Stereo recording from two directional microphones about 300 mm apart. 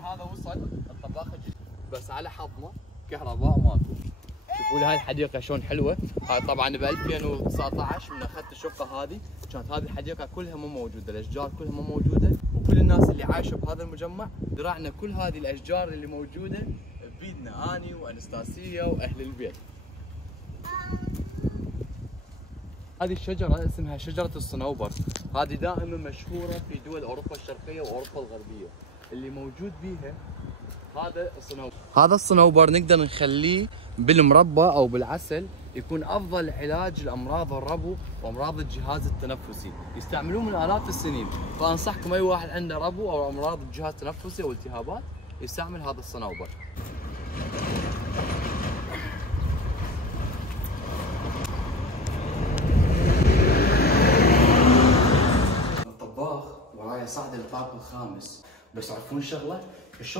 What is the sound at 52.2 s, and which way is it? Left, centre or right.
Vehicle, left.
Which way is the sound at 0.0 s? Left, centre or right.
Centre.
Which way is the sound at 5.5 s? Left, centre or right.
Left.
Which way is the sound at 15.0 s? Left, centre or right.
Left.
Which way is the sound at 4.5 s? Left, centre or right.
Left.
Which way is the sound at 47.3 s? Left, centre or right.
Left.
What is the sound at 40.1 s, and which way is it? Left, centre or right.
Speech, centre.